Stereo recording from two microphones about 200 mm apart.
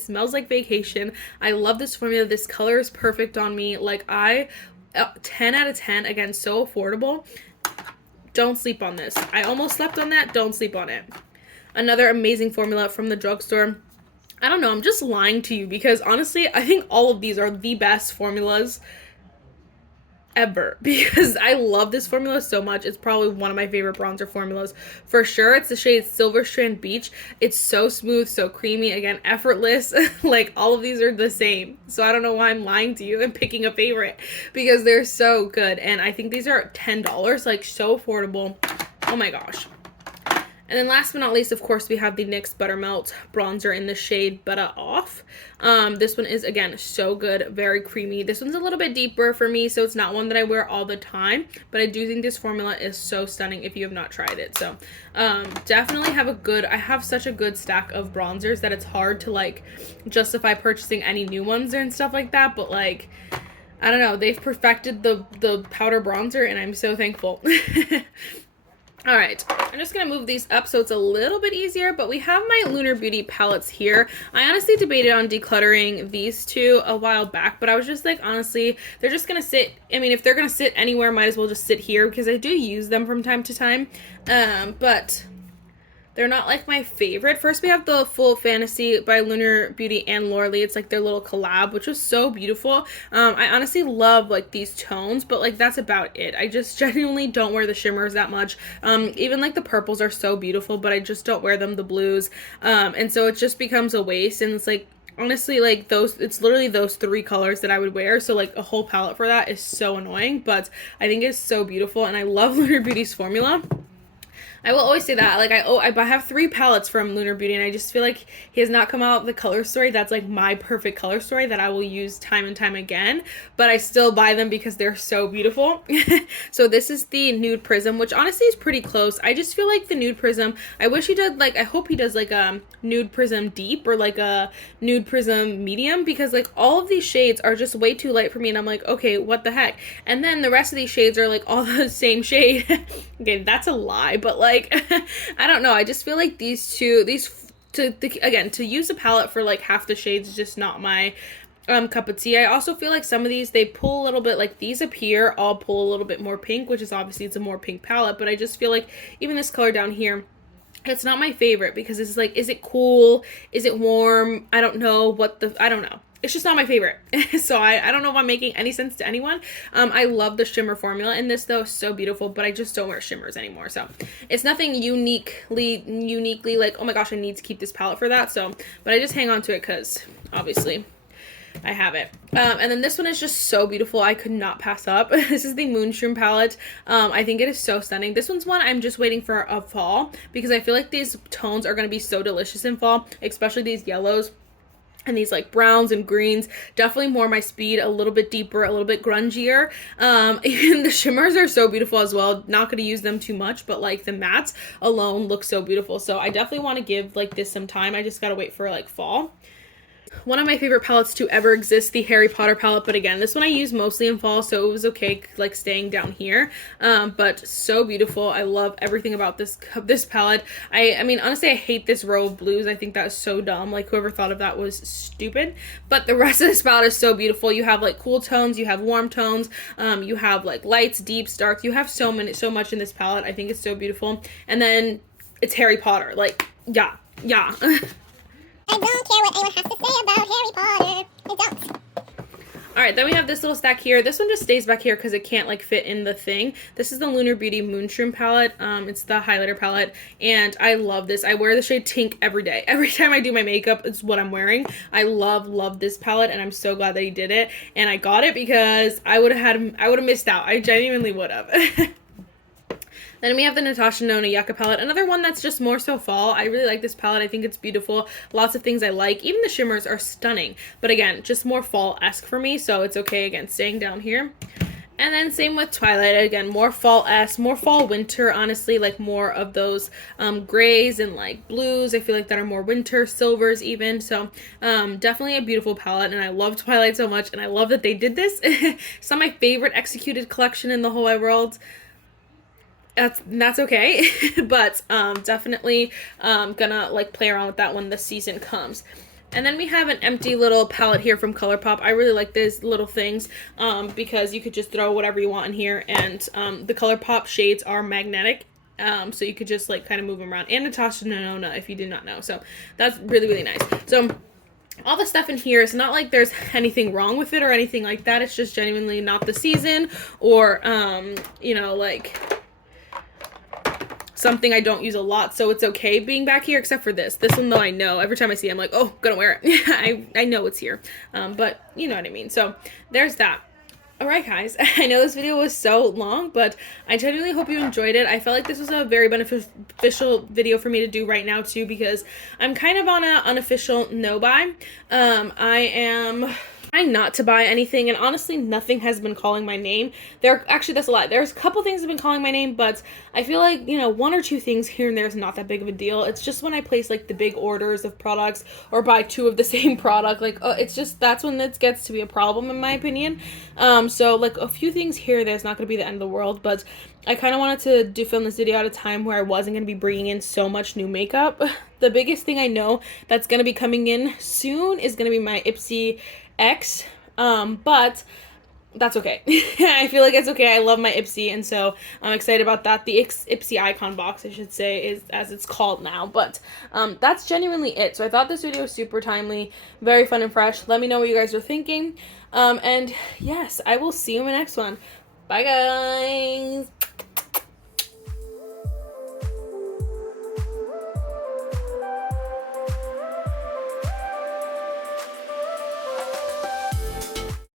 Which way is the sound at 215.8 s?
45° left (ahead or behind).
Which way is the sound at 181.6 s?
40° left (ahead or behind).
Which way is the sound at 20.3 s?
45° left (ahead or behind).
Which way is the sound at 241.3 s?
20° left (ahead or behind).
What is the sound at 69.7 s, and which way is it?
Speech, 40° left (ahead or behind).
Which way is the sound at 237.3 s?
45° left (ahead or behind).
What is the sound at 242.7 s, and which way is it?
Speech, 45° left (ahead or behind).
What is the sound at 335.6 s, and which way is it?
A woman's voice, 35° left (ahead or behind).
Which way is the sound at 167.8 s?
45° left (ahead or behind).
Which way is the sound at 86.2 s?
45° left (ahead or behind).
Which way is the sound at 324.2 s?
45° left (ahead or behind).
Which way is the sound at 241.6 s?
5° left (ahead or behind).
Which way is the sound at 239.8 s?
25° left (ahead or behind).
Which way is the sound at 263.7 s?
45° left (ahead or behind).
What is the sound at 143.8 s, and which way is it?
A woman's voice, 40° left (ahead or behind).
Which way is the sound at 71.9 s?
45° left (ahead or behind).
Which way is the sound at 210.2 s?
50° left (ahead or behind).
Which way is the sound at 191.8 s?
45° left (ahead or behind).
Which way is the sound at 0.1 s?
45° left (ahead or behind).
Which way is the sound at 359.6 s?
25° left (ahead or behind).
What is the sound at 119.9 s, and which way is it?
A woman's voice, 35° left (ahead or behind).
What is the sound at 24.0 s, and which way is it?
Speech, 50° left (ahead or behind).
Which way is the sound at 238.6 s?
25° left (ahead or behind).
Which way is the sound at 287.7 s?
45° left (ahead or behind).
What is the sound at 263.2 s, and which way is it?
Speech, 45° left (ahead or behind).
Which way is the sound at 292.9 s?
45° left (ahead or behind).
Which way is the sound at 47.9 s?
50° left (ahead or behind).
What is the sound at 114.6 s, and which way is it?
A woman's voice, 45° left (ahead or behind).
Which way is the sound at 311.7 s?
40° left (ahead or behind).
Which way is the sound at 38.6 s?
20° left (ahead or behind).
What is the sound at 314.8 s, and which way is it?
Speech, 40° left (ahead or behind).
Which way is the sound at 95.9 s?
50° left (ahead or behind).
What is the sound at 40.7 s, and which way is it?
Speech, 45° left (ahead or behind).